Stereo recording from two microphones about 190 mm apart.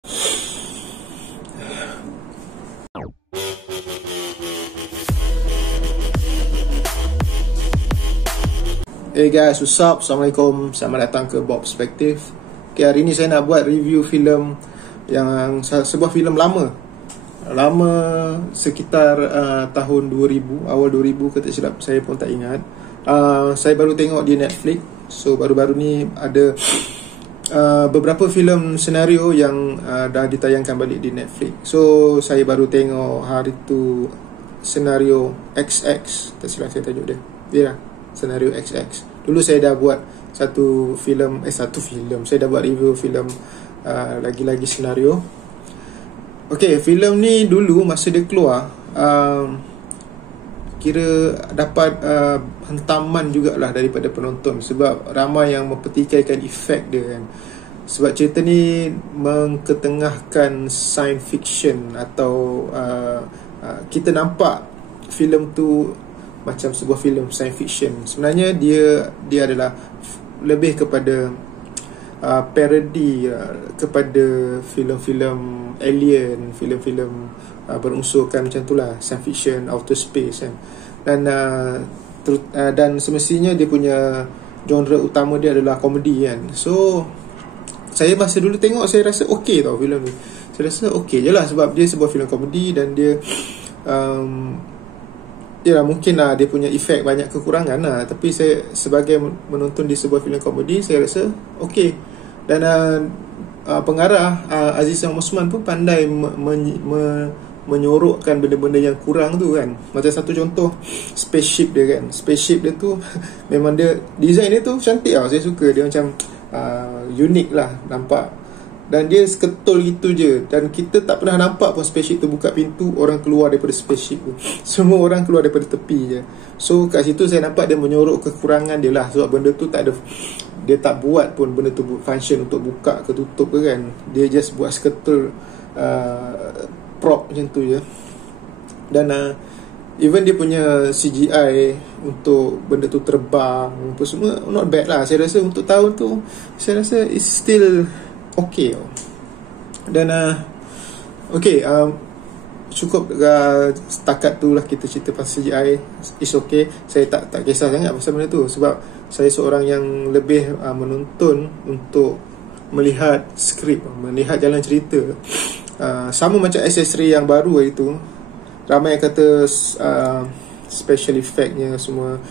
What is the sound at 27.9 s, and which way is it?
Speech, 5° left (ahead or behind).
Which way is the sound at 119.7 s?
5° left (ahead or behind).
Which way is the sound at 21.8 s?
Centre (ahead or behind).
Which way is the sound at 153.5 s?
30° left (ahead or behind).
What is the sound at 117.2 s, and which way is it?
Speech, 10° left (ahead or behind).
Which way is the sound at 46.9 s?
Centre (ahead or behind).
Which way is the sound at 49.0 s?
30° left (ahead or behind).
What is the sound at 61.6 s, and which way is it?
Speech, 5° left (ahead or behind).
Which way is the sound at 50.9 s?
5° left (ahead or behind).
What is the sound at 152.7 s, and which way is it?
Speech, centre (ahead or behind).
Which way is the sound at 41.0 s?
Centre (ahead or behind).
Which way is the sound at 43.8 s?
5° left (ahead or behind).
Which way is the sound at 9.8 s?
Centre (ahead or behind).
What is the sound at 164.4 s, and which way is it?
Speech, centre (ahead or behind).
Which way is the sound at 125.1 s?
Centre (ahead or behind).